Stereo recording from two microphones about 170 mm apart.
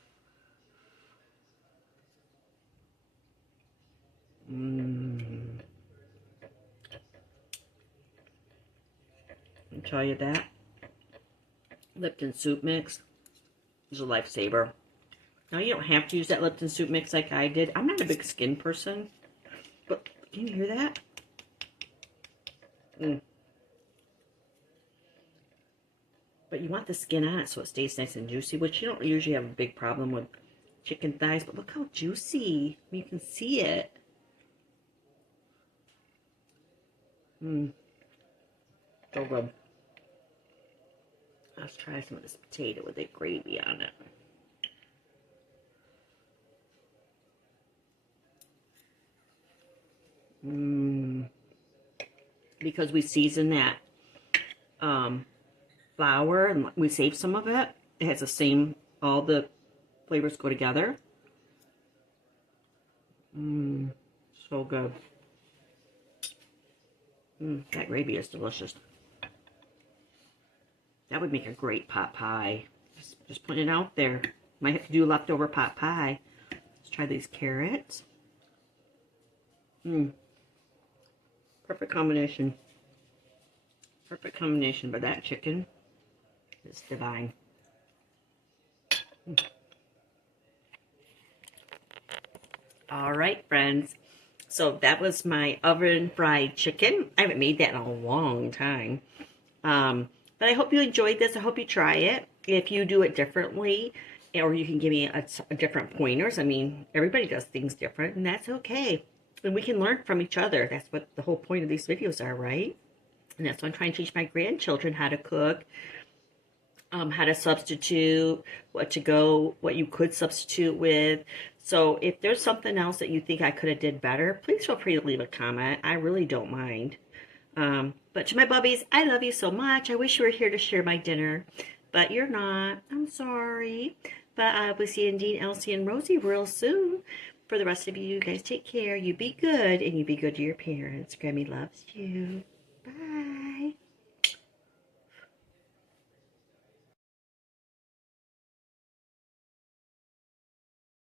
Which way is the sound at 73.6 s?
25° right (ahead or behind).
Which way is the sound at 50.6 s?
25° right (ahead or behind).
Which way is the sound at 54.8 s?
15° right (ahead or behind).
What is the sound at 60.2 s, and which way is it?
Speech, 25° right (ahead or behind).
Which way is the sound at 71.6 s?
25° right (ahead or behind).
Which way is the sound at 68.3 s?
10° right (ahead or behind).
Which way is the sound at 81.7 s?
20° right (ahead or behind).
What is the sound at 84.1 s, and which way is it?
Speech, 25° right (ahead or behind).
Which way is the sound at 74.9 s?
15° right (ahead or behind).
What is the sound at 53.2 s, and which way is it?
Speech, 25° right (ahead or behind).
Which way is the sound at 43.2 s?
20° right (ahead or behind).